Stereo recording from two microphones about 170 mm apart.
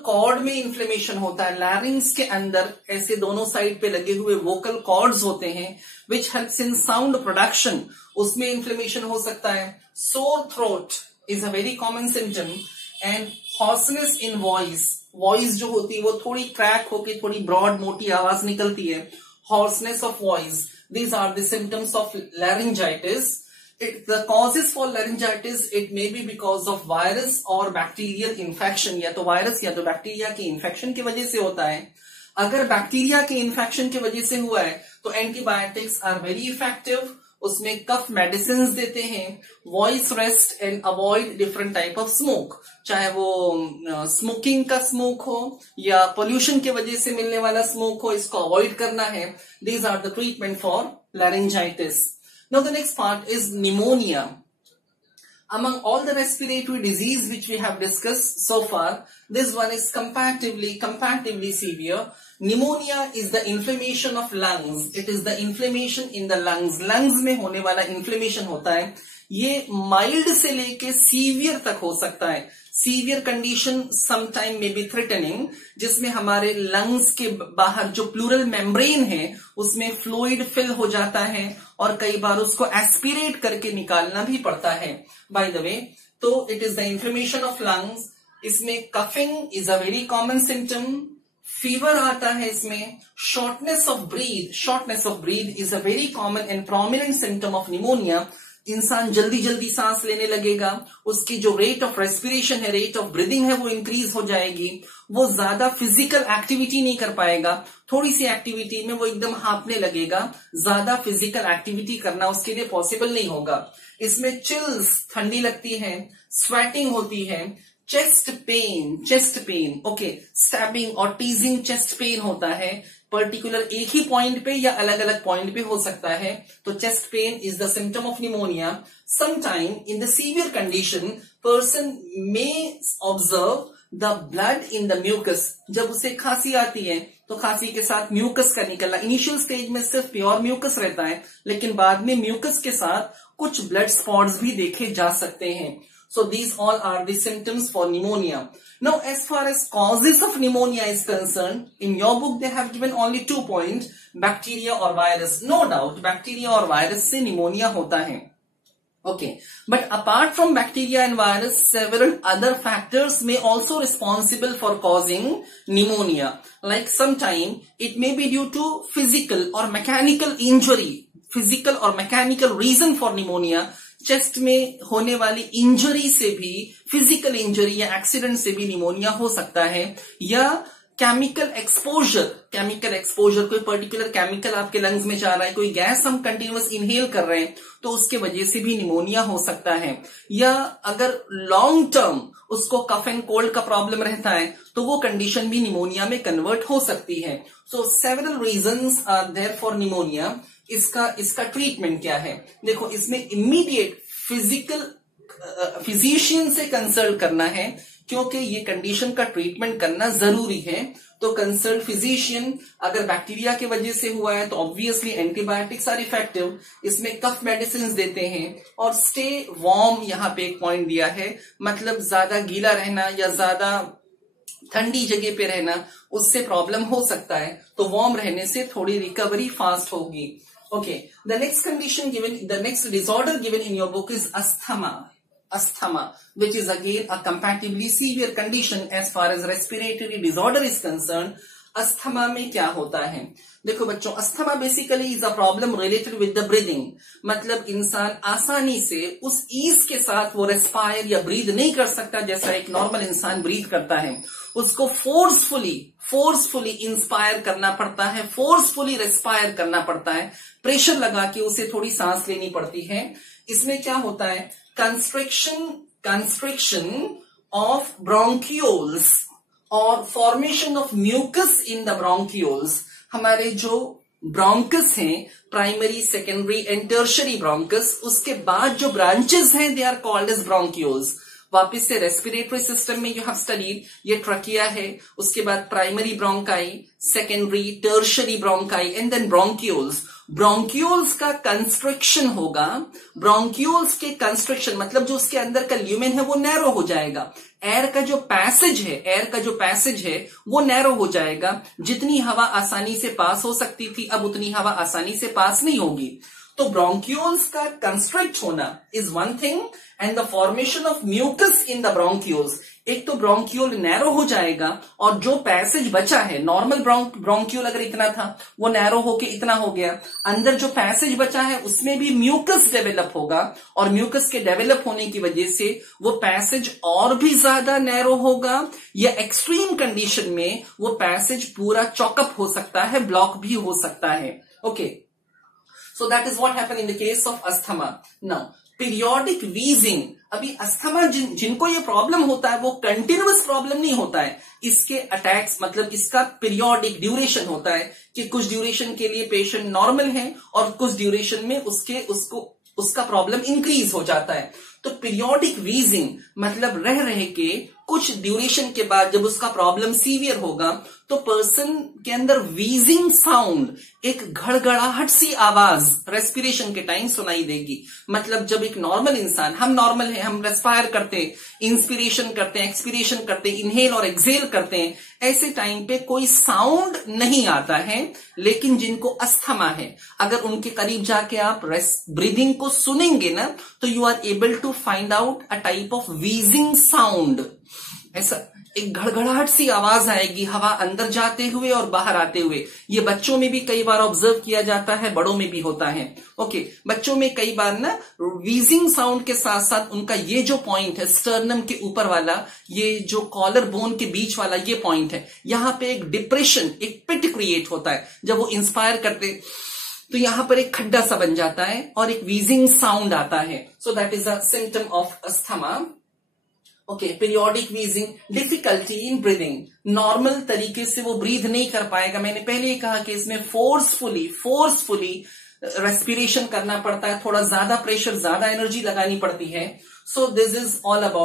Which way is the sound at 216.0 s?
Centre (ahead or behind).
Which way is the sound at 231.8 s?
20° left (ahead or behind).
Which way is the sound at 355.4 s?
15° left (ahead or behind).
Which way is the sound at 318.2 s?
10° left (ahead or behind).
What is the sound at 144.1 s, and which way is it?
A woman's voice, 15° left (ahead or behind).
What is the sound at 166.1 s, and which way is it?
A woman's voice, 15° left (ahead or behind).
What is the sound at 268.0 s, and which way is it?
A woman's voice, 10° left (ahead or behind).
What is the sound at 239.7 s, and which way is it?
Speech, 15° left (ahead or behind).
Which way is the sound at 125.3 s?
Centre (ahead or behind).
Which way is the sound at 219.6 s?
Centre (ahead or behind).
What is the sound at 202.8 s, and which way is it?
Speech, 15° left (ahead or behind).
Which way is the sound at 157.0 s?
10° left (ahead or behind).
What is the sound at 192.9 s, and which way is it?
Speech, 10° left (ahead or behind).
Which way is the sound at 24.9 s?
Centre (ahead or behind).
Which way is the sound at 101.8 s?
10° left (ahead or behind).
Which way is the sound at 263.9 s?
15° left (ahead or behind).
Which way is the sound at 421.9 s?
15° left (ahead or behind).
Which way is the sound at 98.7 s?
15° left (ahead or behind).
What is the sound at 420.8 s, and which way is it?
A woman's voice, 35° left (ahead or behind).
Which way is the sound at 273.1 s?
20° left (ahead or behind).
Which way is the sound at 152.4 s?
Centre (ahead or behind).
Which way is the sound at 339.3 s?
Centre (ahead or behind).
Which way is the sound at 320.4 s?
15° left (ahead or behind).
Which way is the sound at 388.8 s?
Centre (ahead or behind).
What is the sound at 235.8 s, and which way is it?
A woman's voice, 20° left (ahead or behind).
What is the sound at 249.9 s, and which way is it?
Speech, 10° left (ahead or behind).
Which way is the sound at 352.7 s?
10° left (ahead or behind).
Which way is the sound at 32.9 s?
15° left (ahead or behind).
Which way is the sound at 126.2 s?
10° left (ahead or behind).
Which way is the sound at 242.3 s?
20° left (ahead or behind).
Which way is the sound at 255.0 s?
10° left (ahead or behind).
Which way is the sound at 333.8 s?
10° left (ahead or behind).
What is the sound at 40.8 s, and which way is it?
Speech, centre (ahead or behind).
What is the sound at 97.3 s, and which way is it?
A woman's voice, 35° left (ahead or behind).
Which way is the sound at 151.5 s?
15° left (ahead or behind).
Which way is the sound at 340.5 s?
15° left (ahead or behind).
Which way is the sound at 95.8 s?
20° left (ahead or behind).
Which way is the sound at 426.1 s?
10° left (ahead or behind).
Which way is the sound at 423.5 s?
10° left (ahead or behind).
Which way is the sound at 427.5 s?
15° left (ahead or behind).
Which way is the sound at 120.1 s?
10° left (ahead or behind).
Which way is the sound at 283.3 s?
10° left (ahead or behind).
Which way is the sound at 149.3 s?
15° left (ahead or behind).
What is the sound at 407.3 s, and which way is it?
A woman's voice, centre (ahead or behind).